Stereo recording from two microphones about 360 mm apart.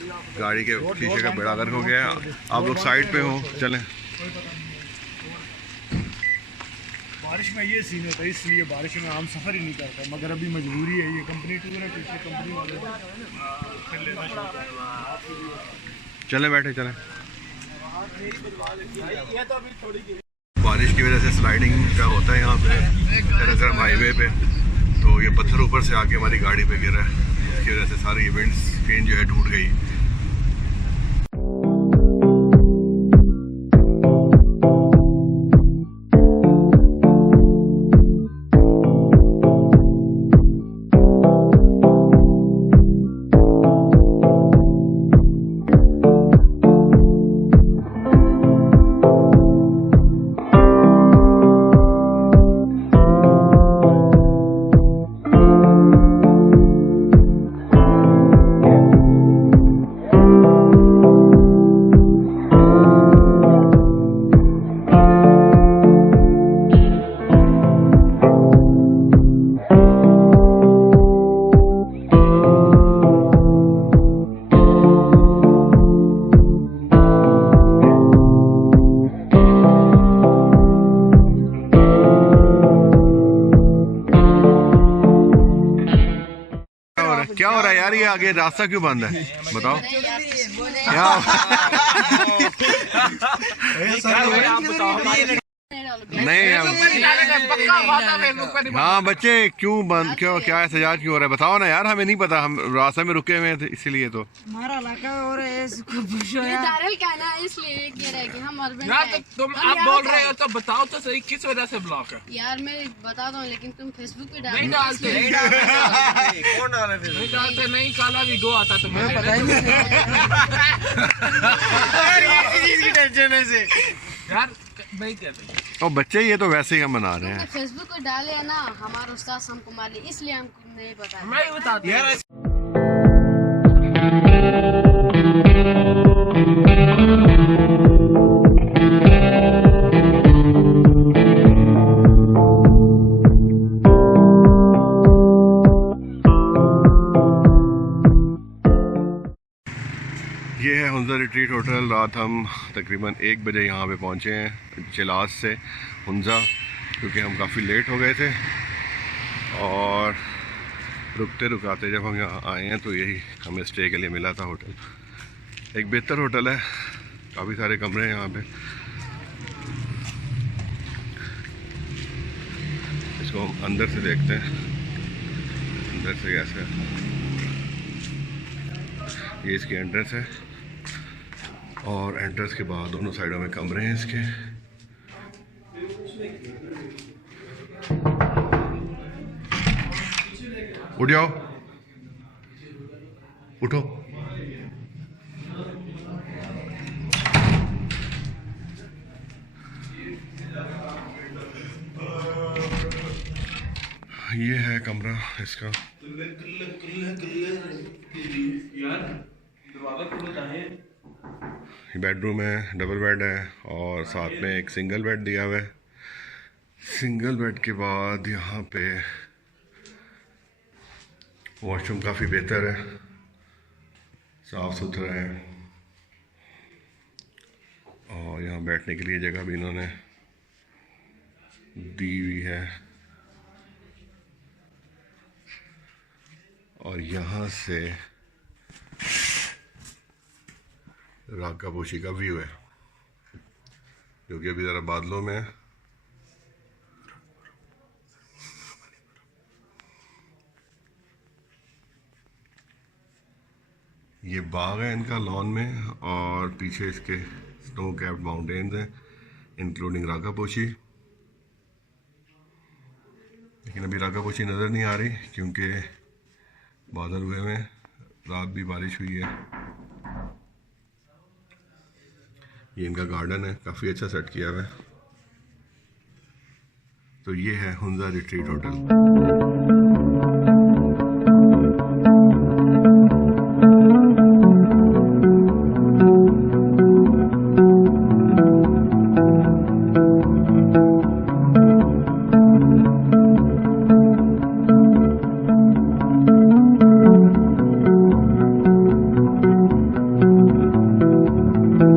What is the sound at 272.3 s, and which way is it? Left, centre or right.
A man's voice, centre.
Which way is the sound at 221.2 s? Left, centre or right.
Centre.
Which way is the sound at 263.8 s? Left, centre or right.
Right.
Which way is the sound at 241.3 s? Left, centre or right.
Centre.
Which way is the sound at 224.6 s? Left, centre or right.
Centre.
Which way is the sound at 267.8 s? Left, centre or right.
Right.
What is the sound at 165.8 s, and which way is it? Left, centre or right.
Speech, centre.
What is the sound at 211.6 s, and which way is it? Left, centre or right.
A man's voice, centre.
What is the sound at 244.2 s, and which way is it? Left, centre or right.
A man's voice, centre.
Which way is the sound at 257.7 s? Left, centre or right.
Centre.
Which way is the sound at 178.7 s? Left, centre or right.
Centre.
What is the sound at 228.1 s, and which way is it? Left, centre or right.
Speech, centre.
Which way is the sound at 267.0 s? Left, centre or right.
Right.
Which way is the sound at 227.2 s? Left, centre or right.
Centre.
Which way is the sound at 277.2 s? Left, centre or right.
Centre.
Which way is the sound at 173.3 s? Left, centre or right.
Centre.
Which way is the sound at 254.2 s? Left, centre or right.
Centre.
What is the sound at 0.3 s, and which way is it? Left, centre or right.
Speech, centre.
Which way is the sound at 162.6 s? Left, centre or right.
Centre.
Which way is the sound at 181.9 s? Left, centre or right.
Centre.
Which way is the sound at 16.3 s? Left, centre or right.
Centre.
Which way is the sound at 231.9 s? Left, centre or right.
Centre.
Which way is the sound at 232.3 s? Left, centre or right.
Centre.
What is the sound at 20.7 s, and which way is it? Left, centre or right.
Speech, centre.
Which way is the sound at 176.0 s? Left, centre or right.
Centre.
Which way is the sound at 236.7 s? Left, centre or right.
Right.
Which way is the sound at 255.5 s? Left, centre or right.
Centre.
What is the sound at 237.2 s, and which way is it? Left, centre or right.
Speech, right.